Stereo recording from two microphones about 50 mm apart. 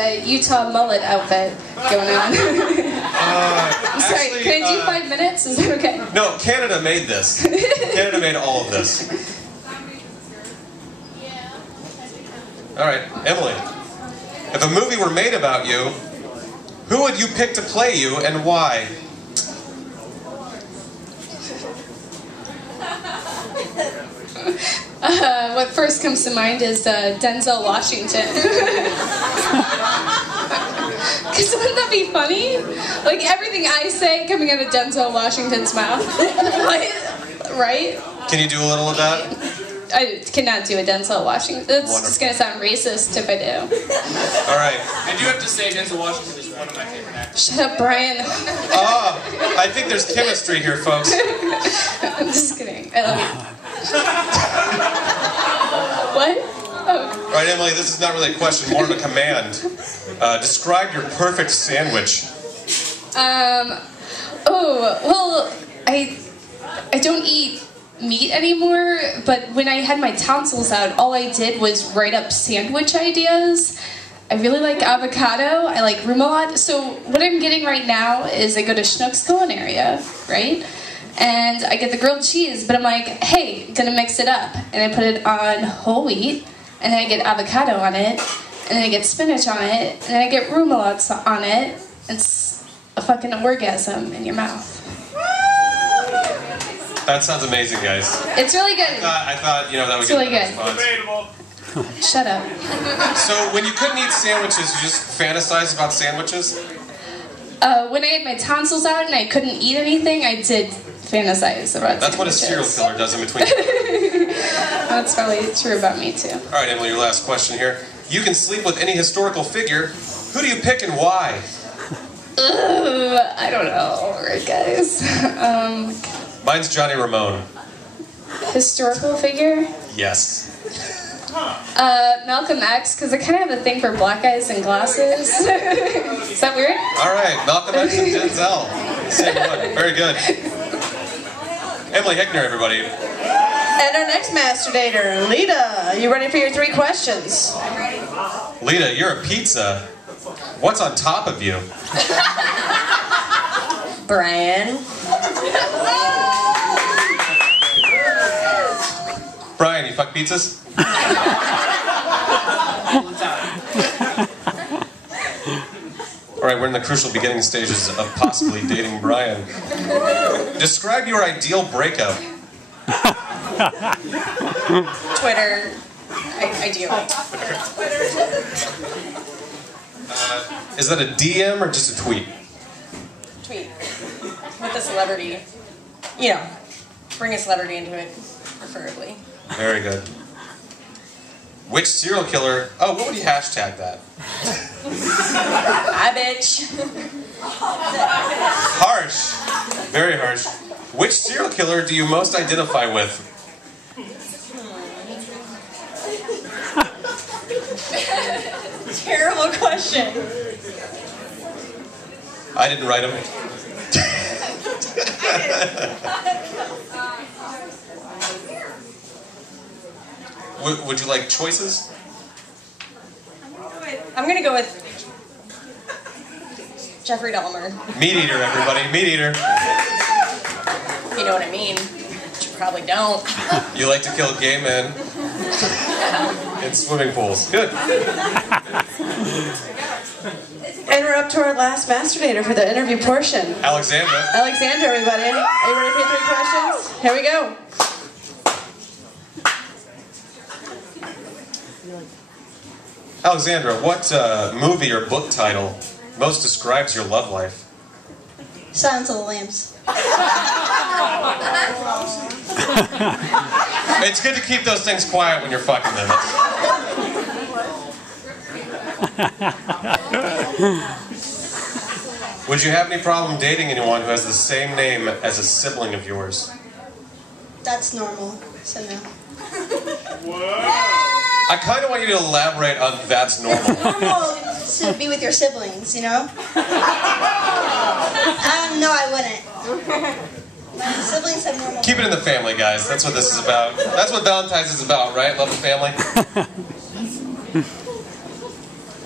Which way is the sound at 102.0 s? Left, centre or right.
Centre.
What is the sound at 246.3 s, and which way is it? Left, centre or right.
A man's voice, centre.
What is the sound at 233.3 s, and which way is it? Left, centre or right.
Speech, centre.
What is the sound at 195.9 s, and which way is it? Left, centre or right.
A man's voice, centre.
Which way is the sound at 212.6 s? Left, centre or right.
Centre.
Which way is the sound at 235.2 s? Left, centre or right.
Right.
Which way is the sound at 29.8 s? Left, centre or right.
Centre.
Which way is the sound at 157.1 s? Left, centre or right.
Centre.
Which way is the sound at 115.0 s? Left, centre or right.
Centre.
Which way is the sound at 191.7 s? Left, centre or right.
Centre.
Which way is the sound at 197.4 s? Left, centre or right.
Left.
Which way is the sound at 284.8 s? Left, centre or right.
Centre.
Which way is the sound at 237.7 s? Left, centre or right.
Left.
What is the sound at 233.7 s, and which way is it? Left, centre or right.
A man's voice, centre.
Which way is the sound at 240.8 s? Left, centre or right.
Right.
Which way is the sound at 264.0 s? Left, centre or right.
Centre.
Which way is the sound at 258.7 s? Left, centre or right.
Centre.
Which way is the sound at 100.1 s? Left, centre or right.
Centre.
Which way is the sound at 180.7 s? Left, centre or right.
Centre.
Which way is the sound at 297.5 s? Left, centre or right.
Centre.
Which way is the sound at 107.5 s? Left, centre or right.
Centre.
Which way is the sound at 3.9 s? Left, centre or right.
Right.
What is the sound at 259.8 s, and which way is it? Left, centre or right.
Chuckle, left.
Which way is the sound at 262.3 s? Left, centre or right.
Centre.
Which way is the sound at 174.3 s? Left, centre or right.
Centre.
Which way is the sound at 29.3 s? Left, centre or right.
Centre.